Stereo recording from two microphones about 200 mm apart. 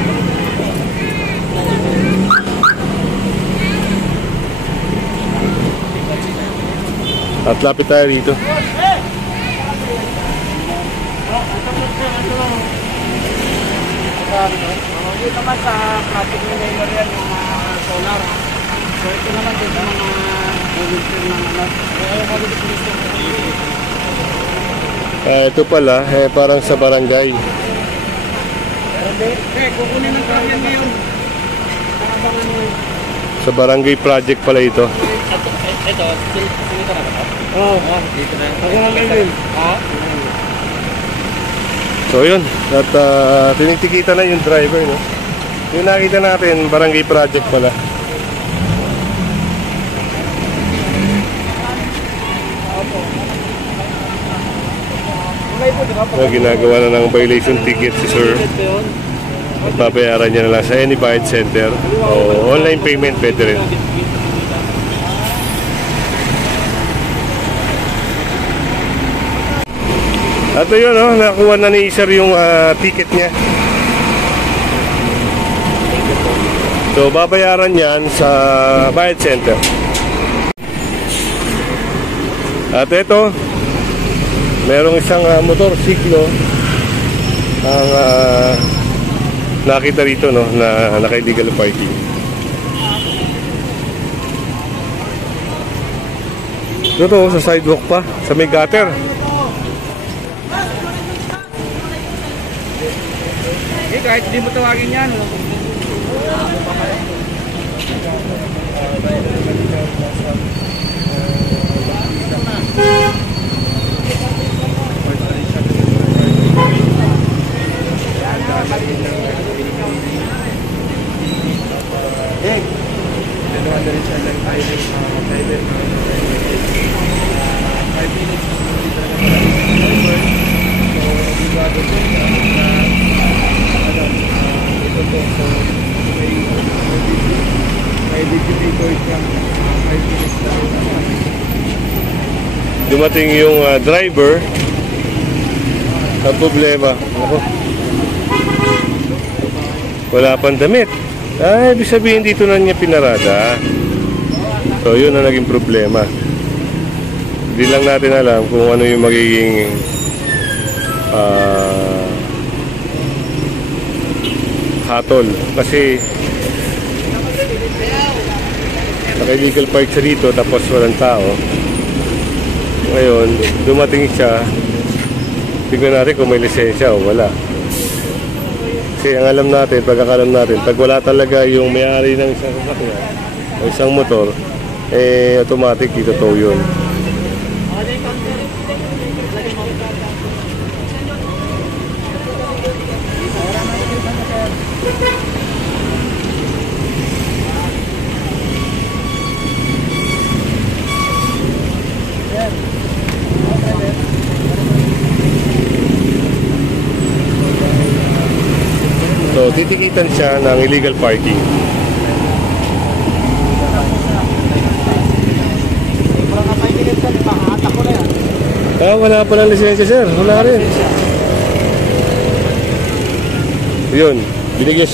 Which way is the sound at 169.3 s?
15° right (ahead or behind).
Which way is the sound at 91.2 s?
15° left (ahead or behind).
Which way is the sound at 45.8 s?
15° left (ahead or behind).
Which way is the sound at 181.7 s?
35° right (ahead or behind).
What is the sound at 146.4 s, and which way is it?
Speech, 15° right (ahead or behind).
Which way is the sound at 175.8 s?
5° right (ahead or behind).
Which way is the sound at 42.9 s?
20° left (ahead or behind).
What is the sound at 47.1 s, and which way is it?
Speech, 20° left (ahead or behind).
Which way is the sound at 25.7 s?
15° left (ahead or behind).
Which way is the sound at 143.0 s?
Centre (ahead or behind).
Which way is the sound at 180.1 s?
15° right (ahead or behind).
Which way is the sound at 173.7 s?
10° right (ahead or behind).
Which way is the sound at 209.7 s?
20° right (ahead or behind).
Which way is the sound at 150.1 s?
Centre (ahead or behind).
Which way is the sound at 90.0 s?
5° left (ahead or behind).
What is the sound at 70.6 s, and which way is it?
Speech, 10° left (ahead or behind).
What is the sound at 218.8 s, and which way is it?
Speech, 35° right (ahead or behind).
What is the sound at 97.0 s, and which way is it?
Speech, 15° left (ahead or behind).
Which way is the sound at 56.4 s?
5° right (ahead or behind).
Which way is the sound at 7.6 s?
20° left (ahead or behind).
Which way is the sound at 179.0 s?
15° right (ahead or behind).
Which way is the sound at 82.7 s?
10° left (ahead or behind).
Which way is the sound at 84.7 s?
10° left (ahead or behind).